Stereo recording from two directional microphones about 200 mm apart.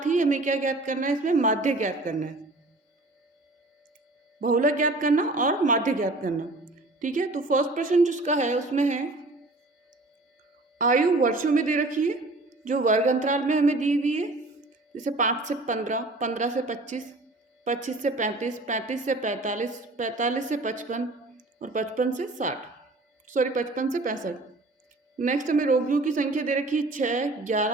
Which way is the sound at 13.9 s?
35° right (ahead or behind).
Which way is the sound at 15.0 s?
40° right (ahead or behind).